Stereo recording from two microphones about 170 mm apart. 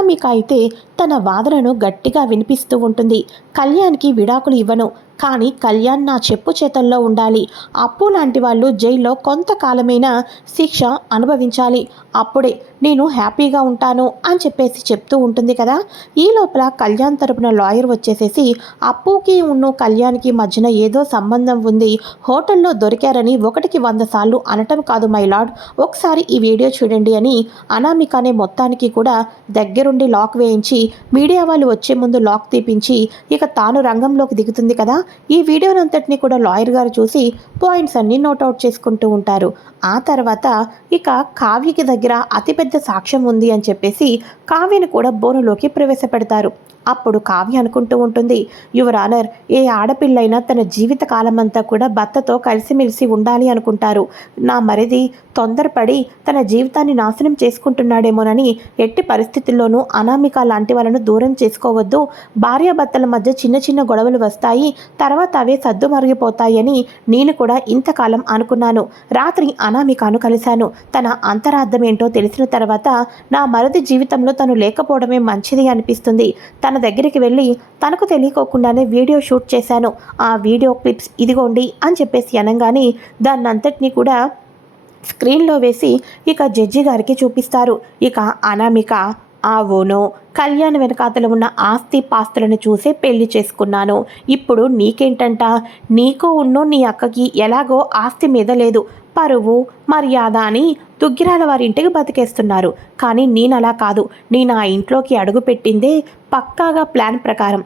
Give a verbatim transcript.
అనామిక అయితే తన వాదనను గట్టిగా వినిపిస్తూ ఉంటుంది. కళ్యాణ్కి విడాకులు ఇవ్వను, కానీ కళ్యాణ్ నా చెప్పు చేతల్లో ఉండాలి. అప్పు లాంటి వాళ్ళు జైల్లో కొంతకాలమైనా శిక్ష అనుభవించాలి, అప్పుడే నేను హ్యాపీగా ఉంటాను అని చెప్పేసి చెప్తూ ఉంటుంది కదా. ఈ లోపల కళ్యాణ్ తరపున లాయర్ వచ్చేసేసి అప్పుకి ఉన్న కళ్యాణ్కి మధ్యన ఏదో సంబంధం ఉంది, హోటల్లో దొరికారని ఒకటికి వంద సార్లు అనటం కాదు మై లార్డ్, ఒకసారి ఈ వీడియో చూడండి అని అనామికనే మొత్తానికి కూడా దగ్గరుండి లాక్ వేయించి మీడియా వాళ్ళు వచ్చే ముందు లాక్ తీపించి ఇక తాను రంగంలోకి దిగుతుంది కదా. ఈ వీడియోనంతటిని కూడా లాయర్ గారు చూసి పాయింట్స్ అన్నీ నోట్అవుట్ చేసుకుంటూ ఉంటారు. ఆ తర్వాత ఇక కావ్యకి దగ్గర అతిపెద్ద సాక్ష్యం ఉంది అని చెప్పేసి కావ్యను కూడా బోనులోకి ప్రవేశపెడతారు. అప్పుడు కావ్య అనుకుంటూ ఉంటుంది, యువర్ ఆనర్, ఏ ఆడపిల్లైనా తన జీవిత కాలమంతా కూడా భర్తతో కలిసిమెలిసి ఉండాలి అనుకుంటారు. నా మరిది తొందరపడి తన జీవితాన్ని నాశనం చేసుకుంటున్నాడేమోనని ఎట్టి పరిస్థితుల్లోనూ అనామిక లాంటి వాళ్ళను దూరం చేసుకోవద్దు. భార్యాభర్తల మధ్య చిన్న చిన్న గొడవలు వస్తాయి, తర్వాత అవే సద్దు మరిగిపోతాయని నేను కూడా ఇంతకాలం అనుకున్నాను. రాత్రి అనామికను కలిశాను. తన అంతరార్థం ఏంటో తెలిసిన తర్వాత నా మరిది జీవితంలో తను లేకపోవడమే మంచిది అనిపిస్తుంది. తన దగ్గరికి వెళ్ళి తనకు తెలియకోకుండానే వీడియో షూట్ చేశాను. ఆ వీడియో క్లిప్స్ ఇదిగోండి అని చెప్పేసి అనగానే దాన్నంతటినీ కూడా స్క్రీన్లో వేసి ఇక జడ్జి గారికి చూపిస్తారు. ఇక అనామిక అవును, కళ్యాణ్ వెనకాతలు ఉన్న ఆస్తి పాస్తులను చూసే పెళ్లి చేసుకున్నాను. ఇప్పుడు నీకేంటంట, నీకు ఉన్నో నీ అక్కకి ఎలాగో ఆస్తి మీద లేదు, పరువు మర్యాద అని దుగ్గిరాల వారి ఇంటికి బతికేస్తున్నారు. కానీ నేను అలా కాదు, నేను ఆ ఇంట్లోకి అడుగు పెట్టిందే పక్కాగా ప్లాన్ ప్రకారం.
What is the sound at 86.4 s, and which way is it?
A woman's voice, 15° right (ahead or behind).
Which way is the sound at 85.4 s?
15° right (ahead or behind).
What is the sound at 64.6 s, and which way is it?
A woman's voice, 15° right (ahead or behind).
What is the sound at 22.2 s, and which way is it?
A woman's voice, 20° right (ahead or behind).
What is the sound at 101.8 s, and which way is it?
A woman's voice, 15° right (ahead or behind).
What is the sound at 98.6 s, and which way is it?
A woman's voice, 15° right (ahead or behind).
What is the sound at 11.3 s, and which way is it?
A woman's voice, 20° right (ahead or behind).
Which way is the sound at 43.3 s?
15° right (ahead or behind).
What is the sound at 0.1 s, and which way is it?
A woman's voice, 30° right (ahead or behind).